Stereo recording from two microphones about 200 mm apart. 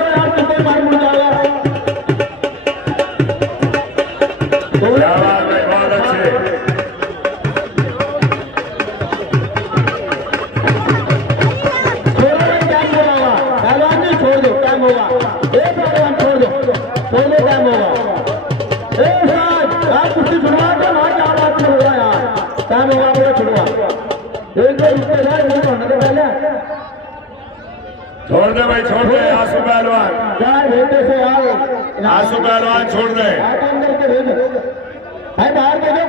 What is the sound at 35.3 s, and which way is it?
A man's voice, 65° right (ahead or behind).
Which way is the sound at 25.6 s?
75° right (ahead or behind).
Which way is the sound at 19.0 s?
80° right.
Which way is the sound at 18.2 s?
25° right (ahead or behind).